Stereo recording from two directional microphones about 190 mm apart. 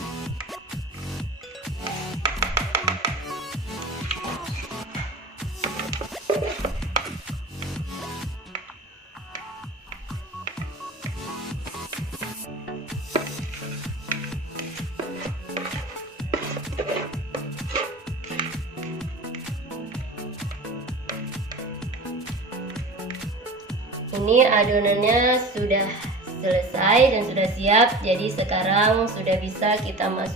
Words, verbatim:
Ini adonannya sudah selesai dan sudah siap, jadi sekarang sudah bisa kita masuk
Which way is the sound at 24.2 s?
40° right (ahead or behind).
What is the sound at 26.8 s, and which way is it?
A woman's voice, 40° right (ahead or behind).